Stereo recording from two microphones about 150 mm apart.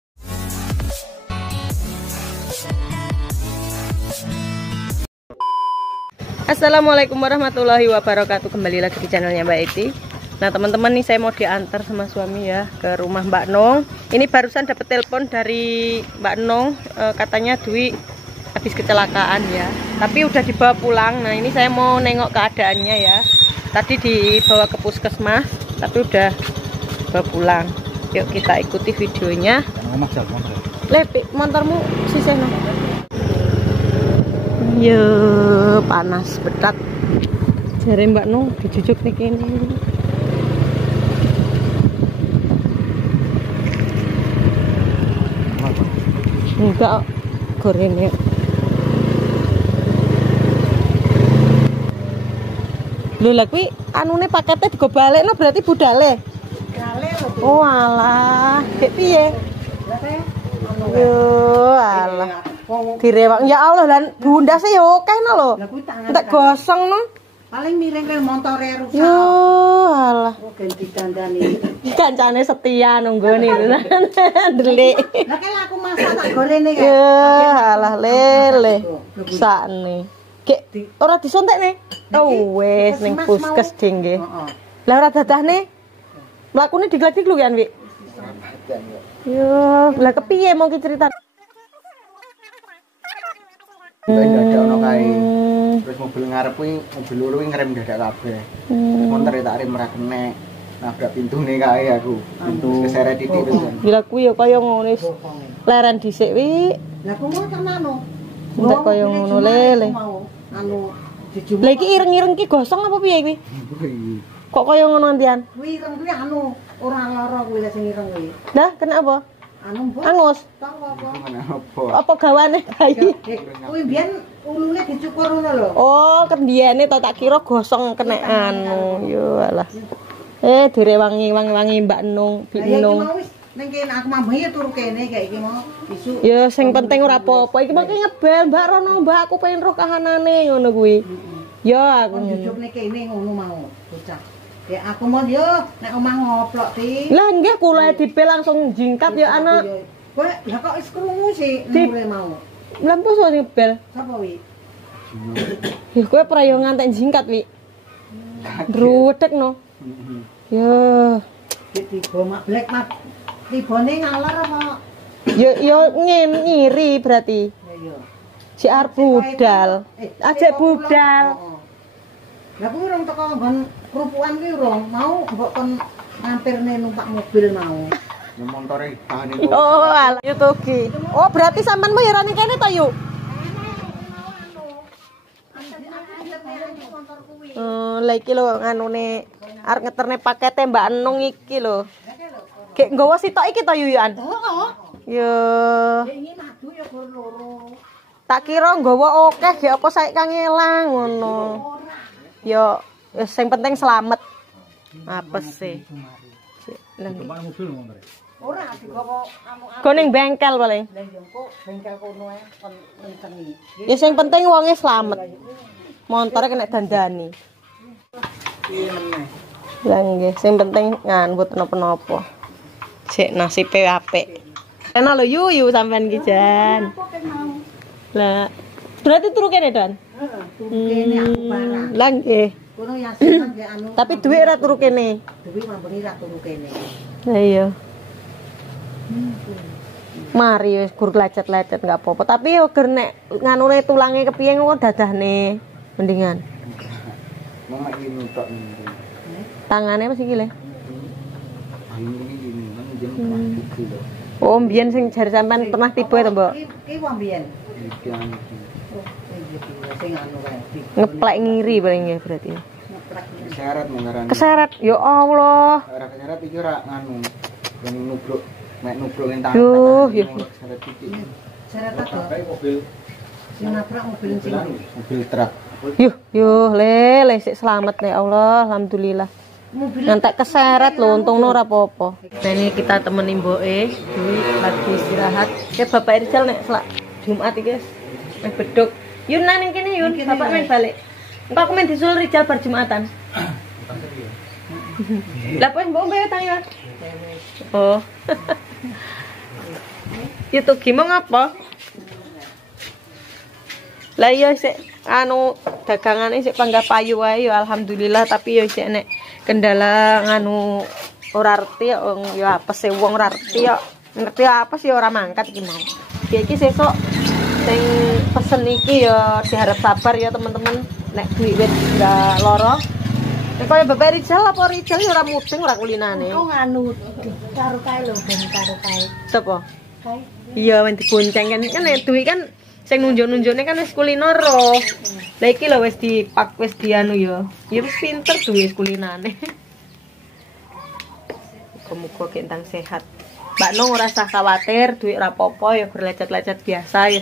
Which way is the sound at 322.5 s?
15° left (ahead or behind).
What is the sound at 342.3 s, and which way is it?
Speech, 10° right (ahead or behind).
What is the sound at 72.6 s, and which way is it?
A woman's voice, 35° right (ahead or behind).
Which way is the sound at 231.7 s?
30° left (ahead or behind).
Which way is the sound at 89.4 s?
20° right (ahead or behind).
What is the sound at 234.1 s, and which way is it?
A woman's voice, 60° right (ahead or behind).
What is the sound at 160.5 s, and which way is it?
Speech, 85° right.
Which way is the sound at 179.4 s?
30° right (ahead or behind).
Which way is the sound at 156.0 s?
85° right.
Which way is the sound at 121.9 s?
55° right (ahead or behind).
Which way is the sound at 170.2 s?
65° right (ahead or behind).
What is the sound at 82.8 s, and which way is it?
A woman's voice, 35° right (ahead or behind).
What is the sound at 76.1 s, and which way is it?
A woman's voice, 25° right (ahead or behind).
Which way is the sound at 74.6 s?
50° right (ahead or behind).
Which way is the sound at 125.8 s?
55° right (ahead or behind).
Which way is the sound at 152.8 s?
90° right.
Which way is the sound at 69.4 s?
30° right (ahead or behind).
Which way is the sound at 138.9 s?
90° right.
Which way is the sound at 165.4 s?
65° right (ahead or behind).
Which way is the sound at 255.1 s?
25° right (ahead or behind).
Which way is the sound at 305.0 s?
Centre (ahead or behind).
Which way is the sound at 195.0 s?
15° right (ahead or behind).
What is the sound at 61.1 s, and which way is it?
A woman's voice, 40° right (ahead or behind).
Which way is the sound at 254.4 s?
10° right (ahead or behind).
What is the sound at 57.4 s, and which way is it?
Speech, 35° right (ahead or behind).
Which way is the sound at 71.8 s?
40° right (ahead or behind).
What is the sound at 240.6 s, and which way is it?
A woman's voice, 25° right (ahead or behind).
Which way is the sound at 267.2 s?
20° right (ahead or behind).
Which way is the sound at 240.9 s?
40° right (ahead or behind).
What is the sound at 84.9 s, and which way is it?
A woman's voice, 30° right (ahead or behind).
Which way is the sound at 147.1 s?
90° right.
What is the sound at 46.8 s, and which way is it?
Speech, 35° right (ahead or behind).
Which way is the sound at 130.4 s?
40° right (ahead or behind).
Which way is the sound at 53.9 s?
20° right (ahead or behind).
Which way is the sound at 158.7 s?
85° right.